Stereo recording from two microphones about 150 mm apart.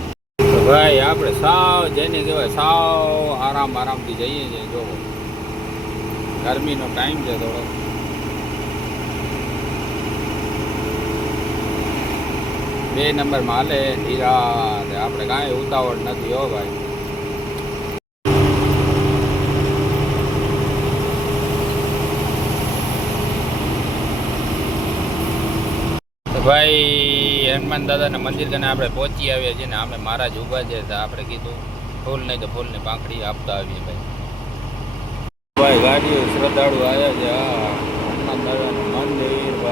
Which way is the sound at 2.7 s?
20° left (ahead or behind).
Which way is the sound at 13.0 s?
Centre (ahead or behind).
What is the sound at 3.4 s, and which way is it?
Speech, centre (ahead or behind).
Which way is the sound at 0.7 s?
10° right (ahead or behind).